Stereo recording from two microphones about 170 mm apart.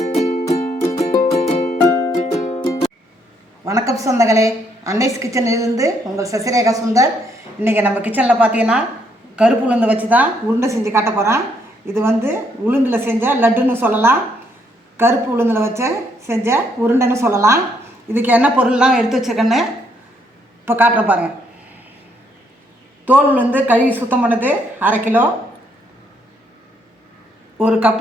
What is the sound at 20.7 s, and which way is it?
A woman's voice, 10° right (ahead or behind).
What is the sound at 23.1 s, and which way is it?
A woman's voice, 10° right (ahead or behind).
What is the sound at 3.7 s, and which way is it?
A woman's voice, 20° right (ahead or behind).